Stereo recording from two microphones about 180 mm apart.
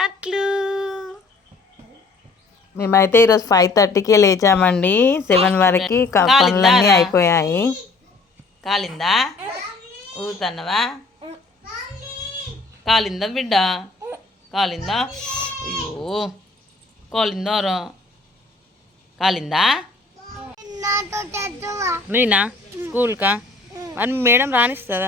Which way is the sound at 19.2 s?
5° right (ahead or behind).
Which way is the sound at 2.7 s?
15° left (ahead or behind).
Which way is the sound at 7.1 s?
15° left (ahead or behind).